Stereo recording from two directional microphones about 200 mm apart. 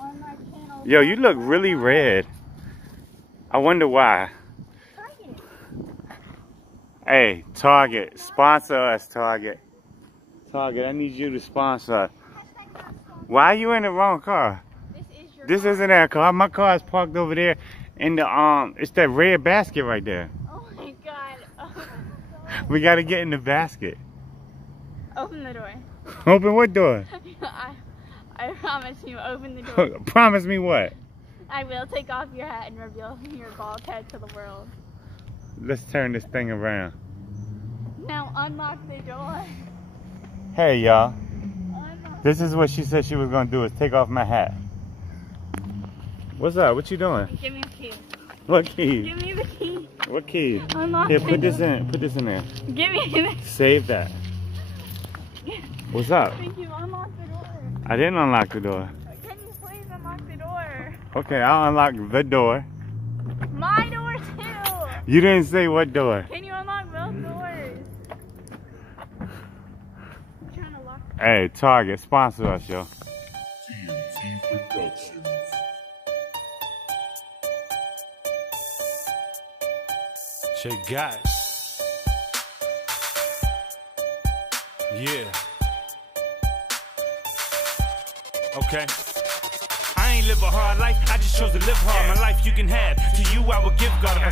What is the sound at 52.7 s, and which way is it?
Speech, 5° right (ahead or behind).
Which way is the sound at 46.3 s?
25° left (ahead or behind).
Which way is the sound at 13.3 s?
10° left (ahead or behind).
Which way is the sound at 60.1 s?
5° right (ahead or behind).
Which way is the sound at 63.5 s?
Centre (ahead or behind).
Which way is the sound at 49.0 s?
10° right (ahead or behind).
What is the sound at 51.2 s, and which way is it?
Speech, 35° left (ahead or behind).